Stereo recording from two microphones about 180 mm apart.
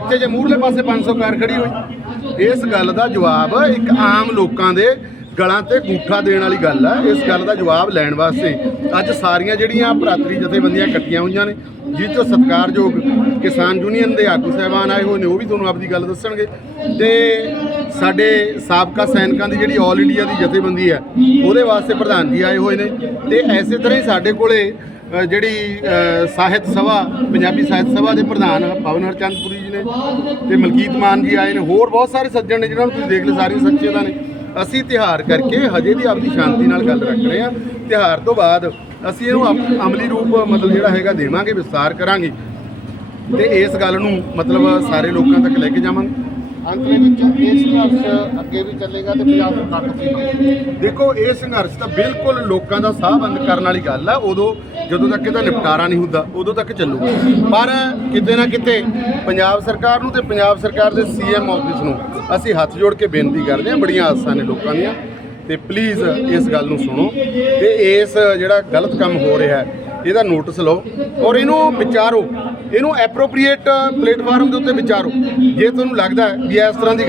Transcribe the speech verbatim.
ਤੇ ਜੇ ਮੂਹਰਲੇ ਪਾਸੇ ਪੰਜ ਸੌ ਕਾਰ ਖੜੀ ਹੋਈ। ਇਸ ਗੱਲ ਦਾ ਜਵਾਬ ਇੱਕ ਆਮ ਲੋਕਾਂ ਦੇ ਗਲਾਂ ਤੇ ਗੂਠਾ ਦੇਣ ਵਾਲੀ ਗੱਲ ਆ। ਇਸ ਗੱਲ ਦਾ ਜਵਾਬ ਲੈਣ ਵਾਸਤੇ ਅੱਜ ਸਾਰੀਆਂ ਜਿਹੜੀਆਂ ਭਰਾਤਰੀ ਜਥੇਬੰਦੀਆਂ ਇਕੱਠੀਆਂ ਹੋਈਆਂ ਨੇ, ਜਿਸ 'ਚੋਂ ਸਤਿਕਾਰਯੋਗ ਕਿਸਾਨ ਯੂਨੀਅਨ ਦੇ ਆਗੂ ਸਾਹਿਬਾਨ ਆਏ ਹੋਏ ਨੇ, ਉਹ ਵੀ ਤੁਹਾਨੂੰ ਆਪਣੀ ਗੱਲ ਦੱਸਣਗੇ। ਤੇ ਸਾਡੇ ਸਾਬਕਾ ਸੈਨਿਕਾਂ ਦੀ ਜਿਹੜੀ ਆਲ ਇੰਡੀਆ ਦੀ ਜਥੇਬੰਦੀ ਹੈ, ਉਹਦੇ ਵਾਸਤੇ ਪ੍ਰਧਾਨ ਜੀ ਆਏ ਹੋਏ ਨੇ। ਤੇ ਐਸੇ ਤਰ੍ਹਾਂ ਹੀ ਸਾਡੇ ਕੋਲੇ ਜਿਹੜੀ ਸਾਹਿਤ ਸਭਾ, ਪੰਜਾਬੀ ਸਾਹਿਤ ਸਭਾ ਦੇ ਪ੍ਰਧਾਨ ਪਵਨ ਹਰਚੰਦਪੁਰੀ ਜੀ ਨੇ ਤੇ ਮਲਕੀਤ ਮਾਨ ਜੀ ਆਏ ਨੇ। ਹੋਰ ਬਹੁਤ ਸਾਰੇ ਸੱਜਣ ਨੇ ਜਿਹਨਾਂ ਨੂੰ ਤੁਸੀਂ ਦੇਖ ਲਓ, ਸਾਰੀਆਂ ਸ਼ਖਸੀਅਤਾਂ ਨੇ। ਅਸੀਂ ਤਿਉਹਾਰ ਕਰਕੇ ਹਜੇ ਵੀ ਆਪਣੀ ਸ਼ਾਂਤੀ ਨਾਲ ਗੱਲ ਰੱਖ ਰਹੇ ਹਾਂ। ਤਿਉਹਾਰ ਤੋਂ ਬਾਅਦ ਅਸੀਂ ਇਹਨੂੰ ਅਮਲੀ ਰੂਪ ਮਤਲਬ ਜਿਹੜਾ ਹੈਗਾ ਦੇਵਾਂਗੇ, ਵਿਸਤਾਰ ਕਰਾਂਗੇ ਤੇ ਇਸ ਗੱਲ ਨੂੰ ਮਤਲਬ ਸਾਰੇ ਲੋਕਾਂ ਤੱਕ ਲੈ ਕੇ ਜਾਵਾਂਗੇ। ਅੰਤ ਦੇ ਵਿੱਚ ਇਹ ਸੰਘਰਸ਼ ਅੱਗੇ ਵੀ ਚੱਲੇਗਾ ਤੇ ਪੰਜਾਬ ਸਰਕਾਰ ਤੋਂ ਦੇਖੋ, ਇਹ ਸੰਘਰਸ਼ ਤਾਂ ਬਿਲਕੁਲ ਲੋਕਾਂ ਦਾ ਸਾਹ ਬੰਦ ਕਰਨ ਵਾਲੀ ਗੱਲ ਆ। ਉਦੋਂ ਜਦੋਂ ਤੱਕ ਇਹਦਾ ਨਿਪਟਾਰਾ ਨਹੀਂ ਹੁੰਦਾ ਉਦੋਂ ਤੱਕ ਚੱਲੂਗਾ। ਪਰ ਕਿਤੇ ਨਾ ਕਿਤੇ ਪੰਜਾਬ ਸਰਕਾਰ ਨੂੰ ਤੇ ਪੰਜਾਬ ਸਰਕਾਰ ਦੇ ਸੀ ਐਮ ਆਫਿਸ ਨੂੰ ਅਸੀਂ ਹੱਥ ਜੋੜ ਕੇ ਬੇਨਤੀ ਕਰਦੇ ਹਾਂ। ਬੜੀਆਂ ਆਸਾਂ ਨੇ ਲੋਕਾਂ ਦੀਆਂ, ਤੇ ਪਲੀਜ਼ ਇਸ ਗੱਲ ਨੂੰ ਸੁਣੋ ਤੇ ਇਸ ਜਿਹੜਾ ਗਲਤ ਕੰਮ ਹੋ ਰਿਹਾ ਇਹਦਾ ਨੋਟਿਸ ਲਓ ਔਰ ਇਹਨੂੰ ਵਿਚਾਰੋ, ਇਹਨੂੰ ਐਪਰੋਪਰੀਏਟ ਪਲੇਟਫਾਰਮ ਦੇ ਉੱਤੇ ਵਿਚਾਰੋ। ਜੇ ਤੁਹਾਨੂੰ ਲੱਗਦਾ ਵੀ ਇਸ ਤਰ੍ਹਾਂ ਦੀ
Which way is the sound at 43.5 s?
Centre (ahead or behind).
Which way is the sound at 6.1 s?
5° left (ahead or behind).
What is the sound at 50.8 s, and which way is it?
A man's voice, 15° right (ahead or behind).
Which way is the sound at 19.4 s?
Centre (ahead or behind).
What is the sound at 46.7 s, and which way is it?
A man's voice, 50° left (ahead or behind).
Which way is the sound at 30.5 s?
Centre (ahead or behind).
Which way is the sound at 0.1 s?
5° left (ahead or behind).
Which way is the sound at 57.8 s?
Centre (ahead or behind).